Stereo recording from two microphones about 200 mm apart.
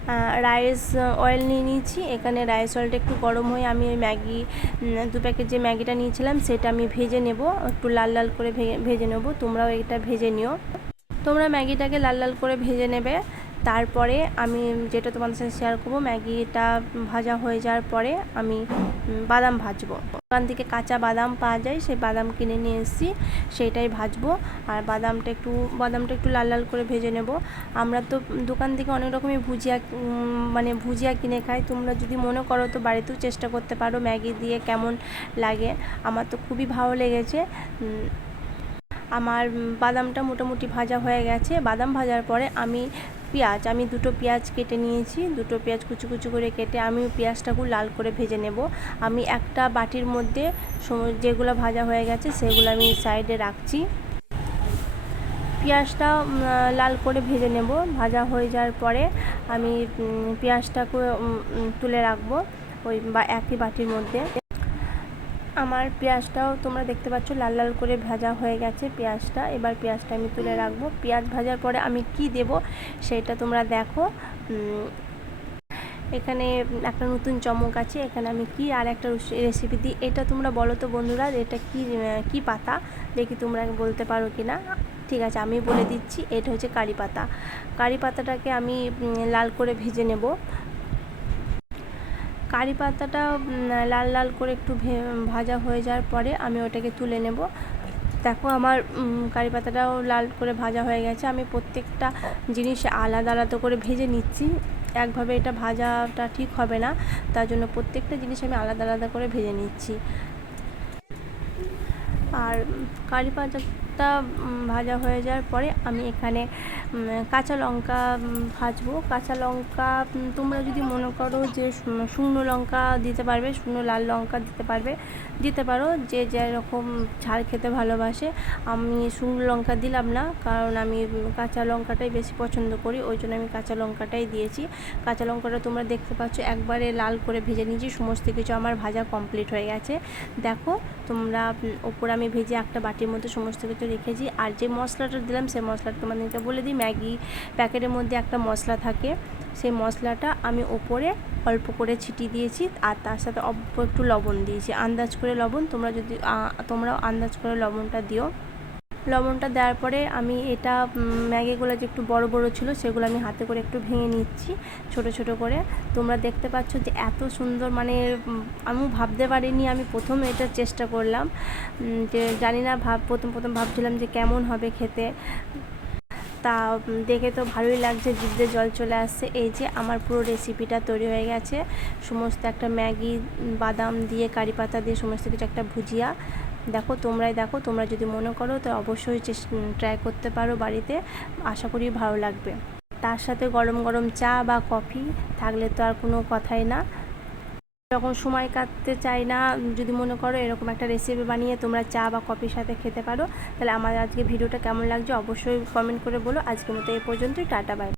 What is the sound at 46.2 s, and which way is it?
Speech, 5° left (ahead or behind).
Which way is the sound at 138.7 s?
Centre (ahead or behind).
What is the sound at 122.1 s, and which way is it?
A woman's voice, centre (ahead or behind).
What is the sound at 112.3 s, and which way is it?
Speech, 15° left (ahead or behind).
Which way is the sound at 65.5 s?
5° left (ahead or behind).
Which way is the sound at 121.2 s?
20° left (ahead or behind).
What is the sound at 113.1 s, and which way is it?
Speech, centre (ahead or behind).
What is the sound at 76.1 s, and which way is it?
A woman's voice, 5° left (ahead or behind).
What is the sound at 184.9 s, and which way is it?
Speech, centre (ahead or behind).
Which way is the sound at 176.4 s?
5° left (ahead or behind).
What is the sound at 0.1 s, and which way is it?
Speech, 10° left (ahead or behind).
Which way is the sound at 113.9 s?
Centre (ahead or behind).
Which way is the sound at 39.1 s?
Centre (ahead or behind).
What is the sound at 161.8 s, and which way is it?
Speech, 10° left (ahead or behind).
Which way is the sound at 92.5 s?
5° left (ahead or behind).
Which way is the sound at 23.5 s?
Centre (ahead or behind).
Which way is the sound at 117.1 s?
5° left (ahead or behind).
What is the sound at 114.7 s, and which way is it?
Speech, 5° left (ahead or behind).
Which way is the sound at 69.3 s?
10° left (ahead or behind).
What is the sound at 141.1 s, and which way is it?
A woman's voice, centre (ahead or behind).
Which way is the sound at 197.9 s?
5° left (ahead or behind).